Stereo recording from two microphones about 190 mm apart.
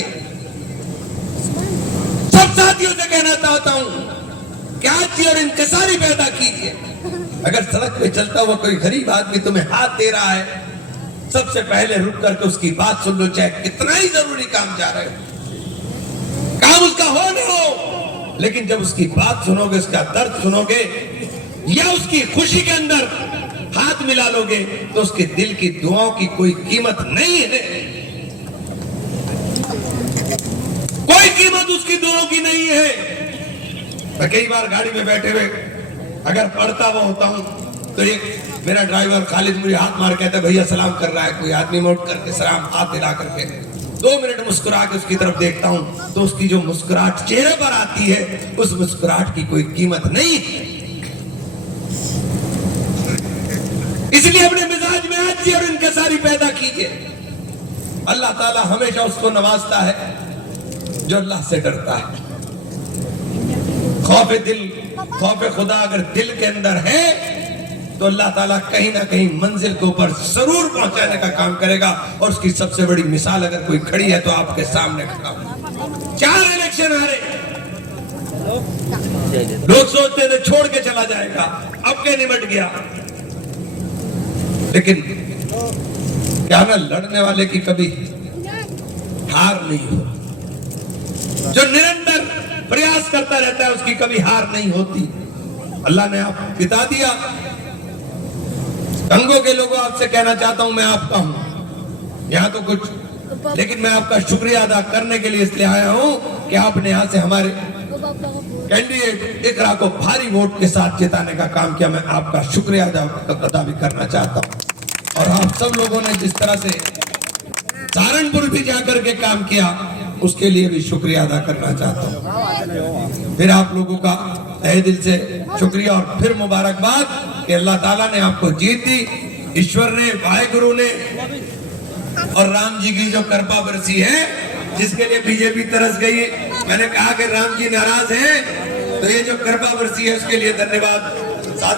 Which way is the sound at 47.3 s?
65° right (ahead or behind).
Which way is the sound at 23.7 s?
65° right (ahead or behind).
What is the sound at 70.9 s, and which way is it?
A man's voice, 65° right (ahead or behind).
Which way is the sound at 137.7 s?
65° right (ahead or behind).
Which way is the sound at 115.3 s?
70° right (ahead or behind).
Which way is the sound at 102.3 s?
60° right (ahead or behind).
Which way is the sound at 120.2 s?
65° right (ahead or behind).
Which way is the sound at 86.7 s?
65° right (ahead or behind).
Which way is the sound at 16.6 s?
60° right (ahead or behind).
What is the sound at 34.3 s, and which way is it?
A man's voice, 65° right (ahead or behind).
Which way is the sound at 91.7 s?
65° right (ahead or behind).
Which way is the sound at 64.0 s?
65° right (ahead or behind).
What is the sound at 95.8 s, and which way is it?
A man's voice, 65° right (ahead or behind).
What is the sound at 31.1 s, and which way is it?
A man's voice, 65° right (ahead or behind).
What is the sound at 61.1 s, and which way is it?
A man's voice, 70° right (ahead or behind).